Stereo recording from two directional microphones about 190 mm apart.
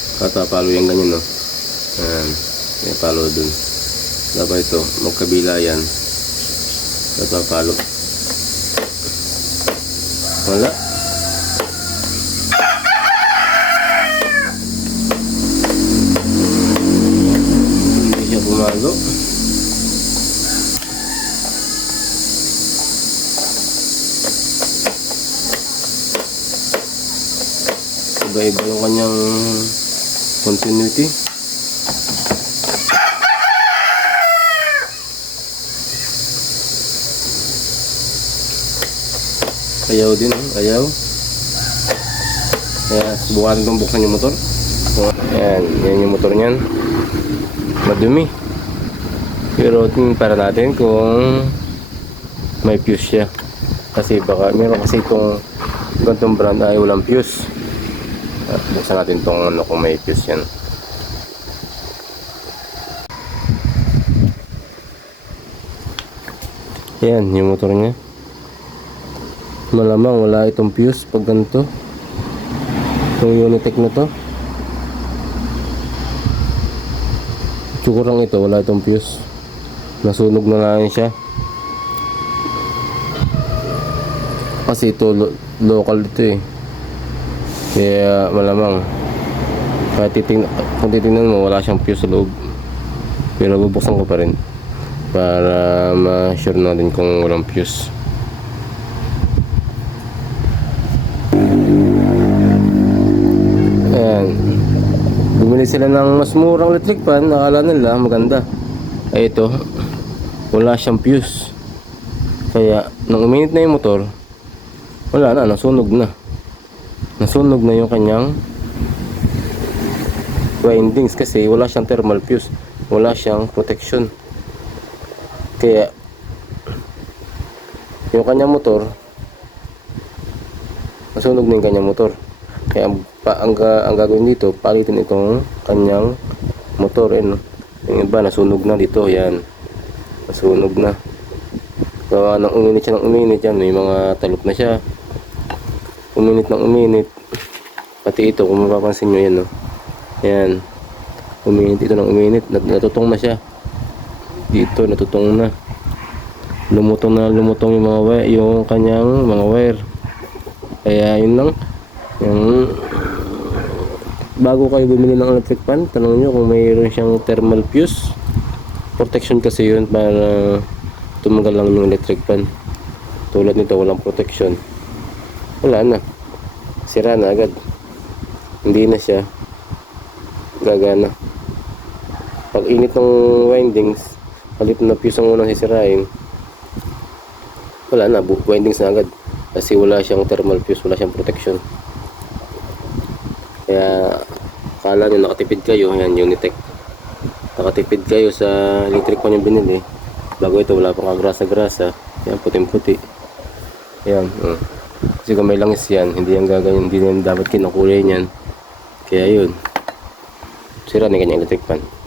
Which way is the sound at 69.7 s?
15° right (ahead or behind).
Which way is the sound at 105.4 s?
15° right (ahead or behind).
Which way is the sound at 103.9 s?
15° right (ahead or behind).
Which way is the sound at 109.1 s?
Centre (ahead or behind).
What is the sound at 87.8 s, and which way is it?
Speech, 15° right (ahead or behind).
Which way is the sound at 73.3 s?
20° right (ahead or behind).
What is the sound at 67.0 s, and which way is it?
Speech, 15° right (ahead or behind).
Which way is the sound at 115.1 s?
5° right (ahead or behind).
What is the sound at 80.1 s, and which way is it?
Speech, 20° right (ahead or behind).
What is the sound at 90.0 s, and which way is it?
Speech, 15° right (ahead or behind).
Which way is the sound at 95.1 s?
15° right (ahead or behind).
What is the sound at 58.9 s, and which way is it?
Speech, 20° right (ahead or behind).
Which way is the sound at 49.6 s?
5° right (ahead or behind).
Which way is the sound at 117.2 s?
10° right (ahead or behind).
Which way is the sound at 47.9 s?
10° right (ahead or behind).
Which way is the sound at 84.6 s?
20° right (ahead or behind).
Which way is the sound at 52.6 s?
5° right (ahead or behind).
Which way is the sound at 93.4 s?
10° right (ahead or behind).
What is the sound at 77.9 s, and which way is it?
Speech, 25° right (ahead or behind).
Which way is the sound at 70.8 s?
15° right (ahead or behind).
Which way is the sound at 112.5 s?
10° right (ahead or behind).